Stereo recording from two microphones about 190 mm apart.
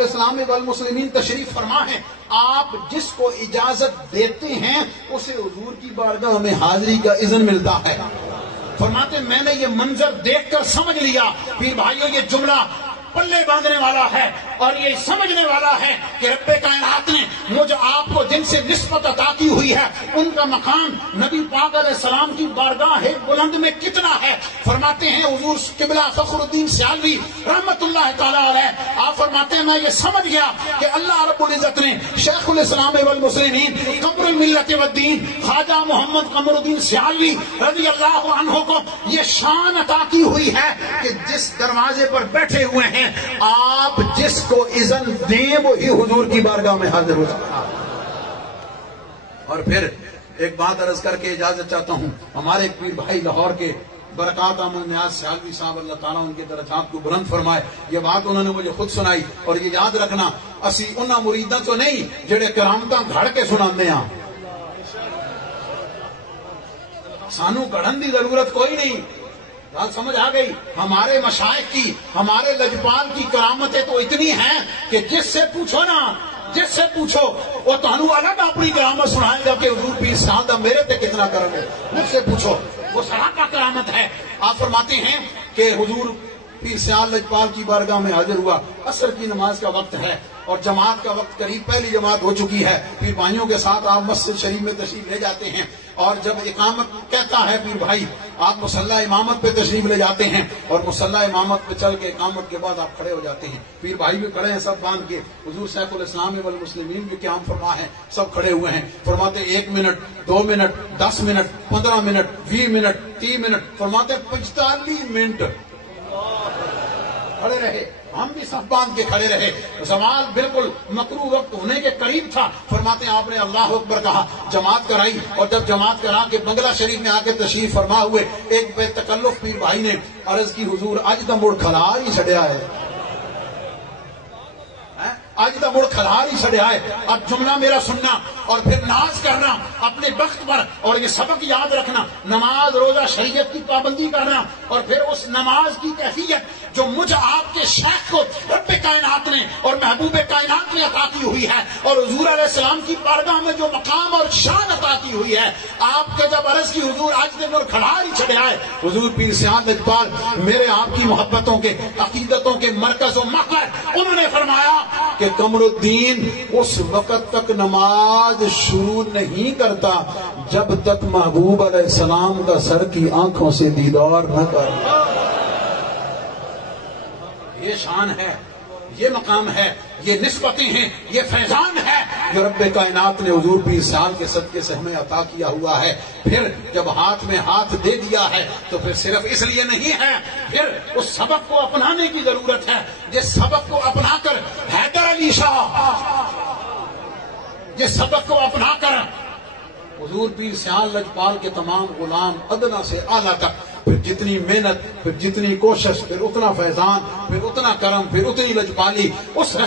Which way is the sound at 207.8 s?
30° right (ahead or behind).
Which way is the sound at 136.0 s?
30° right (ahead or behind).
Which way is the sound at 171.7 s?
30° right (ahead or behind).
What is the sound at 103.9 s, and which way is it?
A man's voice, 30° right (ahead or behind).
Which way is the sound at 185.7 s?
30° right (ahead or behind).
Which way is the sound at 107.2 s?
30° right (ahead or behind).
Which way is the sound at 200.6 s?
30° right (ahead or behind).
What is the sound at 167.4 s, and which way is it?
A man's voice, 30° right (ahead or behind).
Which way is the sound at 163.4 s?
30° right (ahead or behind).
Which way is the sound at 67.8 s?
30° right (ahead or behind).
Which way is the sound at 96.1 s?
30° right (ahead or behind).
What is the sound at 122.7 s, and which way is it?
A man's voice, 30° right (ahead or behind).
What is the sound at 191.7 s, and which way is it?
A man's voice, 30° right (ahead or behind).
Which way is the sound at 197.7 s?
30° right (ahead or behind).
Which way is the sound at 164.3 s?
30° right (ahead or behind).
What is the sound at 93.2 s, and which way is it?
A man's voice, 30° right (ahead or behind).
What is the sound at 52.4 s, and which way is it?
A man's voice, 30° right (ahead or behind).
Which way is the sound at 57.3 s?
30° right (ahead or behind).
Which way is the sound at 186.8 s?
30° right (ahead or behind).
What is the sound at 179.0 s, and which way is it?
A man's voice, 30° right (ahead or behind).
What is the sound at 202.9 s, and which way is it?
A man's voice, 30° right (ahead or behind).